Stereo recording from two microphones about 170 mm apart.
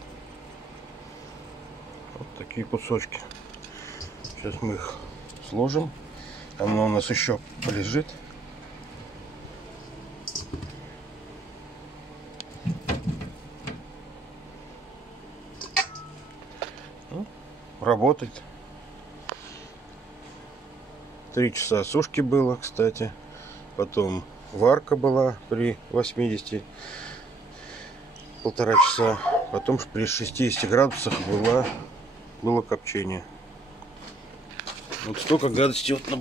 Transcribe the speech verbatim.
Вот такие кусочки. Сейчас мы их сложим. Оно у нас еще полежит. Ну, работает. Три часа сушки было, кстати. Потом варка была при восьмидесяти, полтора часа. Потом при шестидесяти градусах было, было копчение. Вот столько гадости вот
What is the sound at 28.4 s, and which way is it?
Speech, 5° left (ahead or behind).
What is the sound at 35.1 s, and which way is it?
Speech, 35° left (ahead or behind).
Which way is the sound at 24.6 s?
10° left (ahead or behind).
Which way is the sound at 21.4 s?
20° left (ahead or behind).